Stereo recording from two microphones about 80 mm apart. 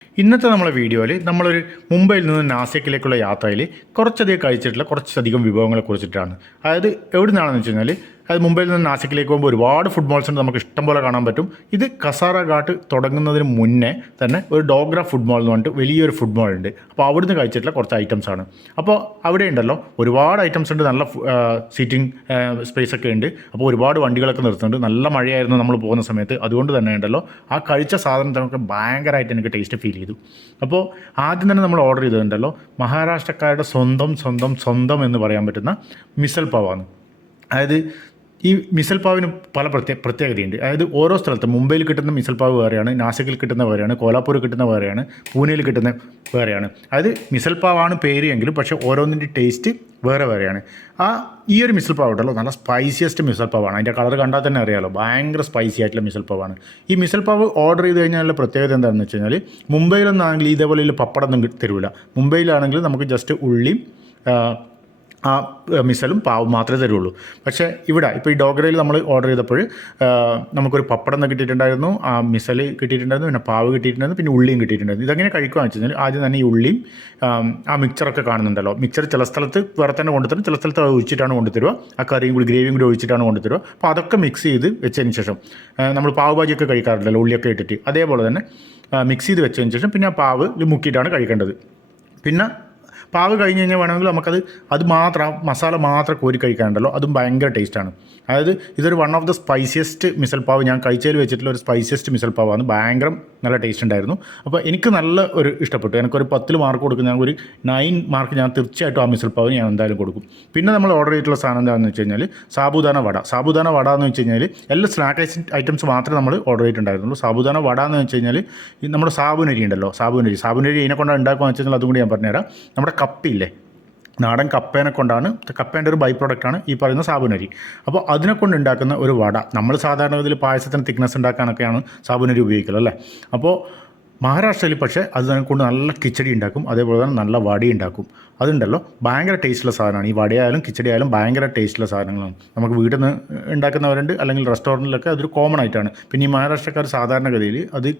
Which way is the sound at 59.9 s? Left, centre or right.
Right.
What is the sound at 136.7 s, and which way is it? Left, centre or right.
Speech, right.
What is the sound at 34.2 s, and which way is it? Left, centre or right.
Speech, right.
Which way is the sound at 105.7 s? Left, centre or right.
Right.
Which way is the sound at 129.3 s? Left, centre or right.
Right.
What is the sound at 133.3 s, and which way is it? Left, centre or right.
Speech, right.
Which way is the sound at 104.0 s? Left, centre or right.
Right.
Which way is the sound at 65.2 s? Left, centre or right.
Right.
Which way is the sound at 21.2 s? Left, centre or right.
Right.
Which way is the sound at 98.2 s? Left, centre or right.
Right.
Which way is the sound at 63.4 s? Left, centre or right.
Right.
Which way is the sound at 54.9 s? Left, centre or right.
Right.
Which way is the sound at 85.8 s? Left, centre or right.
Right.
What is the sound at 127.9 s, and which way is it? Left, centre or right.
Speech, right.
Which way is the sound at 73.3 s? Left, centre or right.
Right.